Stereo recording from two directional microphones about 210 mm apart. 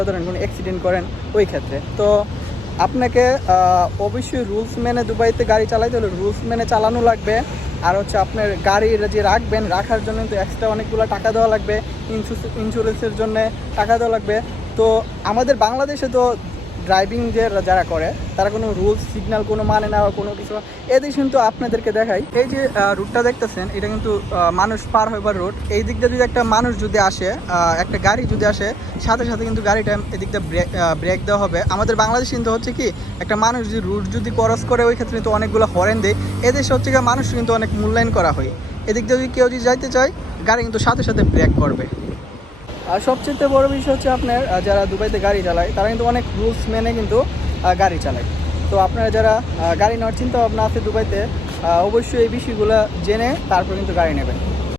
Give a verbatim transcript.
ধরেন কোনো অ্যাক্সিডেন্ট করেন ওই ক্ষেত্রে। তো আপনাকে অবশ্যই রুলস মেনে দুবাইতে গাড়ি চালাইতে হলে রুলস মেনে চালানো লাগবে। আর হচ্ছে আপনার গাড়ির যে রাখবেন রাখার জন্য তো এক্সট্রা অনেকগুলো টাকা দেওয়া লাগবে, ইন্স্যুরেন্সের জন্য টাকা দেওয়া লাগবে। তো আমাদের বাংলাদেশে তো ড্রাইভিং যে যারা করে তারা কোনো রুলস সিগন্যাল কোনো মানে না বা কোনো কিছু। এদিকে কিন্তু আপনাদেরকে দেখাই, এই যে রুটটা দেখতেছেন এটা কিন্তু মানুষ পার হইবার রুট। এই দিক দিয়ে যদি একটা মানুষ যদি আসে, একটা গাড়ি যদি আসে, সাথে সাথে কিন্তু গাড়িটা এদিকটা ব্রেক ব্রেক দেওয়া হবে। আমাদের বাংলাদেশে কিন্তু হচ্ছে কি একটা মানুষ যদি রুট যদি ক্রস করে ওই ক্ষেত্রে কিন্তু অনেকগুলো হরেন দেয়। এদেশে হচ্ছে কি মানুষ কিন্তু অনেক মূল্যায়ন করা হয়। এদিক দিয়ে যদি কেউ যদি যাইতে চায় গাড়ি কিন্তু সাথে সাথে ব্রেক করবে। আর সবচেয়ে বড় বিষয় হচ্ছে আপনার যারা দুবাইতে গাড়ি চালায় তারা কিন্তু অনেক রুলস মেনে কিন্তু গাড়ি চালায়। তো আপনারা যারা গাড়ি নেওয়ার চিন্তা ভাবনা আছে দুবাইতে, অবশ্যই এই বিষয়গুলো জেনে তারপর কিন্তু গাড়ি নেবেন।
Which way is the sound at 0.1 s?
5° right (ahead or behind).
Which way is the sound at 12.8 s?
5° right (ahead or behind).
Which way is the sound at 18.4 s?
5° right (ahead or behind).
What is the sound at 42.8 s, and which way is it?
Speech, 5° right (ahead or behind).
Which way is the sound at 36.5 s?
15° left (ahead or behind).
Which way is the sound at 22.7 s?
10° left (ahead or behind).